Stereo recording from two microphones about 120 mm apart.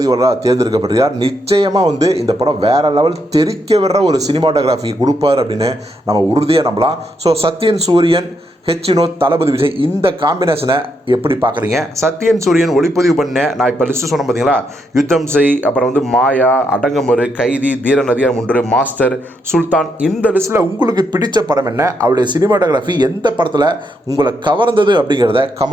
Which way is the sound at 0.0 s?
30° right (ahead or behind).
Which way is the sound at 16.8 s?
5° left (ahead or behind).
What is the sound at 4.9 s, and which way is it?
Speech, 30° right (ahead or behind).